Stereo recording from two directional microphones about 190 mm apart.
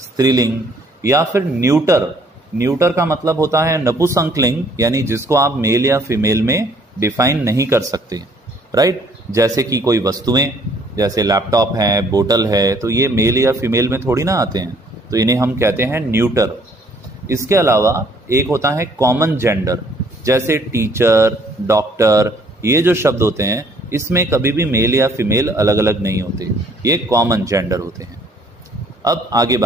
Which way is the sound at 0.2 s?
20° right (ahead or behind).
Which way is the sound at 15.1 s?
20° right (ahead or behind).